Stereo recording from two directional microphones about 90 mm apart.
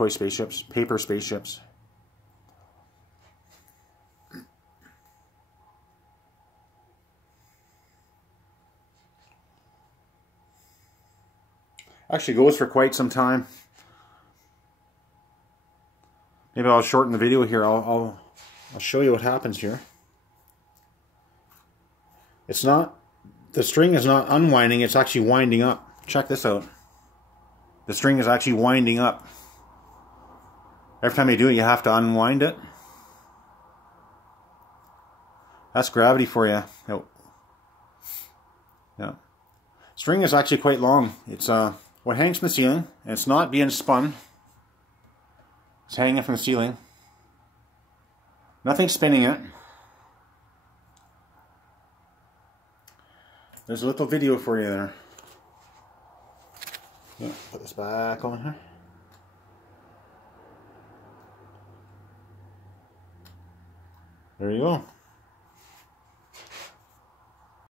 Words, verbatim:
toy spaceships, paper spaceships. Actually goes for quite some time. Maybe I'll shorten the video here. I'll, I'll, I'll show you what happens here. It's not, the string is not unwinding, it's actually winding up. Check this out. The string is actually winding up. Every time you do it, you have to unwind it. That's gravity for you. Oh. Yeah. String is actually quite long. It's uh, what hangs from the ceiling, and it's not being spun. It's hanging from the ceiling. Nothing's spinning it. There's a little video for you there. Yeah, put this back on here. There you go.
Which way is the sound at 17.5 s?
55° left (ahead or behind).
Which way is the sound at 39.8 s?
55° left (ahead or behind).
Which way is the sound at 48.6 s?
45° right (ahead or behind).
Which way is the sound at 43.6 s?
Centre (ahead or behind).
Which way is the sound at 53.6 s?
45° left (ahead or behind).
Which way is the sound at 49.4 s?
25° right (ahead or behind).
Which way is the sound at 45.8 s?
50° right (ahead or behind).